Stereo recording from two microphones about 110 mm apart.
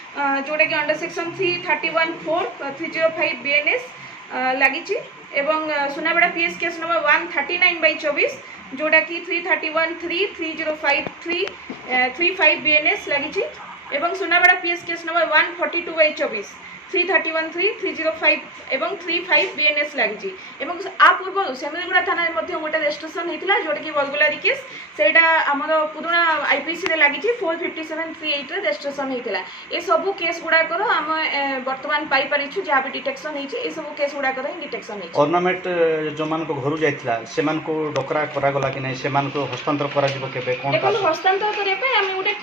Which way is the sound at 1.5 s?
35° left (ahead or behind).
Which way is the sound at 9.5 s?
35° left (ahead or behind).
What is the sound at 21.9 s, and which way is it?
A woman's voice, 35° left (ahead or behind).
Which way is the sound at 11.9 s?
30° left (ahead or behind).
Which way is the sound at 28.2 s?
40° left (ahead or behind).